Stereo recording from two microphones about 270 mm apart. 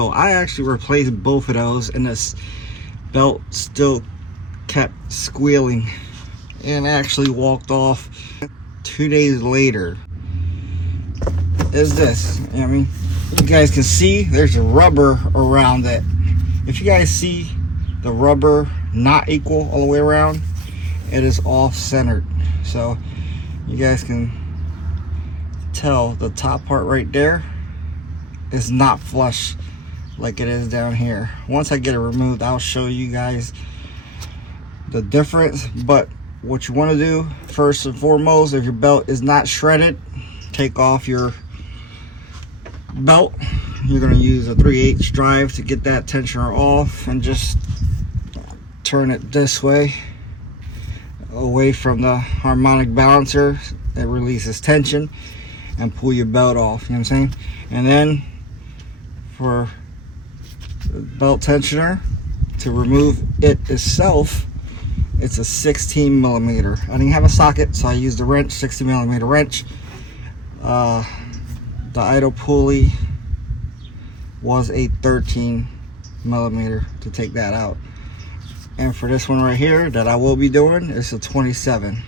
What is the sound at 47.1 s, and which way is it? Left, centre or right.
Speech, left.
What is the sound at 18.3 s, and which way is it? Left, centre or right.
Speech, left.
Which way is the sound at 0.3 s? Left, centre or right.
Centre.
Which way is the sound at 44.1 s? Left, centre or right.
Centre.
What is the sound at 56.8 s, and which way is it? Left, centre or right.
Speech, centre.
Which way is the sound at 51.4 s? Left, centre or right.
Left.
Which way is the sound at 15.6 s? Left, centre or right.
Left.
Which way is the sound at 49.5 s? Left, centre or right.
Centre.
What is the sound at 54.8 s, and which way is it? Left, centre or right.
Speech, centre.